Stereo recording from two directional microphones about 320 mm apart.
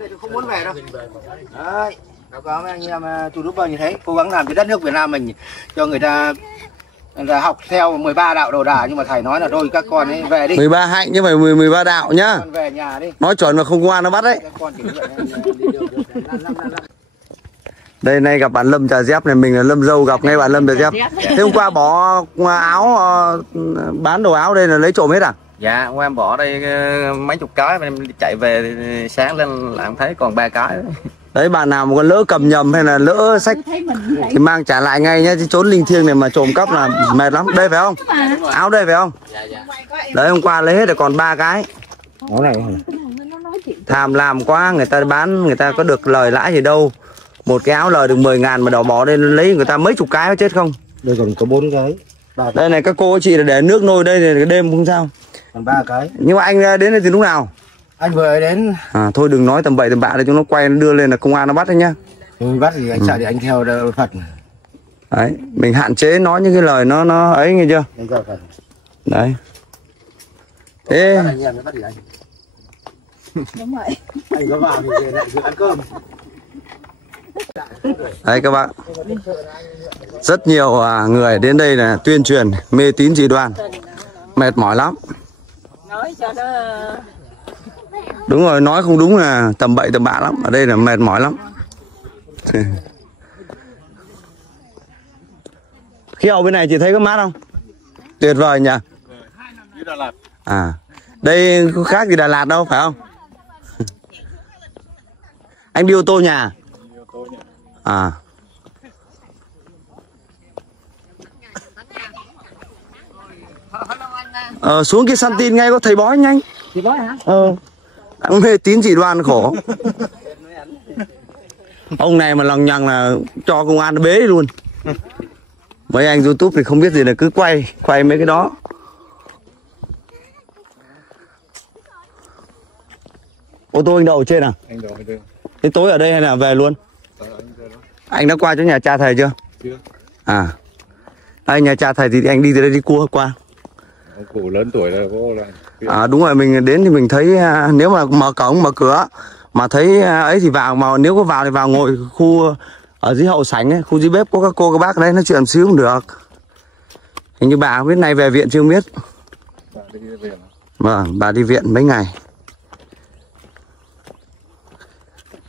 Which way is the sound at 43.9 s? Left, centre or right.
Centre.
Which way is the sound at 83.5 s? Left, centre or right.
Centre.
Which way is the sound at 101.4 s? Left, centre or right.
Centre.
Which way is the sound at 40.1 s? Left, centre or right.
Centre.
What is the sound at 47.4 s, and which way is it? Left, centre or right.
Speech, centre.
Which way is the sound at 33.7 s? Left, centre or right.
Right.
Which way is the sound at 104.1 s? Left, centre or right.
Centre.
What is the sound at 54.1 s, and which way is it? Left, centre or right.
Speech, right.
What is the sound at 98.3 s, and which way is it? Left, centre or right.
A man's voice, centre.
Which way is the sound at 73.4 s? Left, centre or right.
Centre.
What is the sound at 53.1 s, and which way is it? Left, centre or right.
Speech, right.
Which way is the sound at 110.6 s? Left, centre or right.
Centre.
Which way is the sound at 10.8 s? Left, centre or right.
Right.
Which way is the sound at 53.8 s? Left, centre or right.
Centre.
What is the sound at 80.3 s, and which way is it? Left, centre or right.
Speech, centre.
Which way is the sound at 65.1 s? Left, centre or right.
Centre.